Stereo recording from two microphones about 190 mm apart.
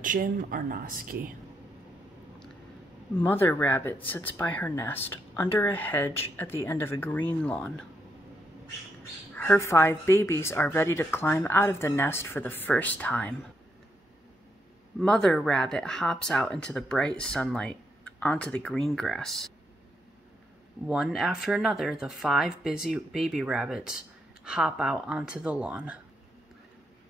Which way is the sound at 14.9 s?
5° left (ahead or behind).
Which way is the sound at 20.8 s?
5° right (ahead or behind).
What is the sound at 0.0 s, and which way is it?
Speech, 45° right (ahead or behind).